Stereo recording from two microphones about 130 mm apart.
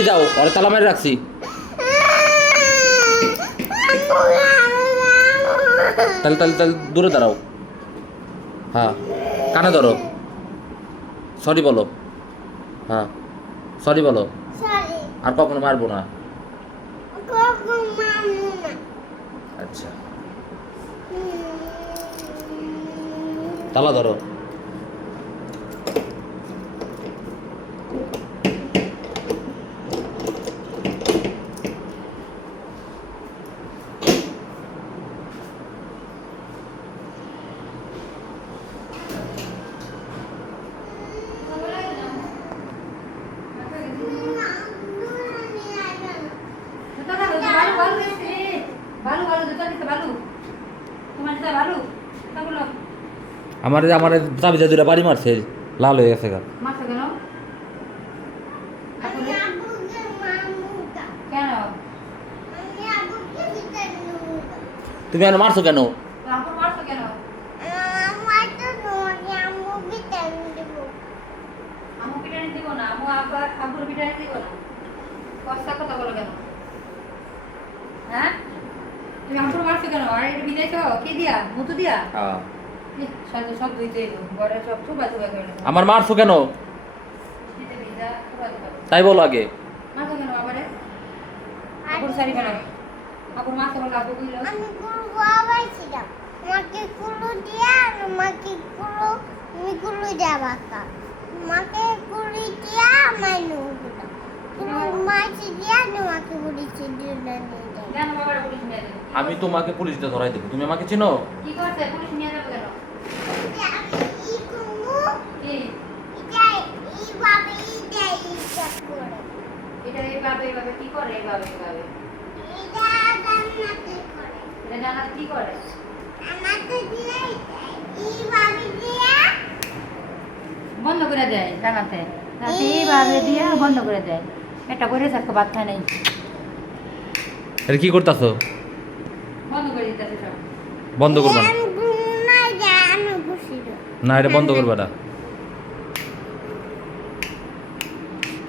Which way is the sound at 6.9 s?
55° left (ahead or behind).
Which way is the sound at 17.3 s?
10° right (ahead or behind).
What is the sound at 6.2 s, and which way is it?
Speech, 45° left (ahead or behind).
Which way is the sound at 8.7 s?
50° left (ahead or behind).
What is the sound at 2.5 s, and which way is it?
Baby cry, 15° right (ahead or behind).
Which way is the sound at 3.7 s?
5° right (ahead or behind).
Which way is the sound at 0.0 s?
55° left (ahead or behind).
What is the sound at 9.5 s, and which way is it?
Speech, 40° left (ahead or behind).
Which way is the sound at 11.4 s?
55° left (ahead or behind).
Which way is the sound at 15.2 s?
35° left (ahead or behind).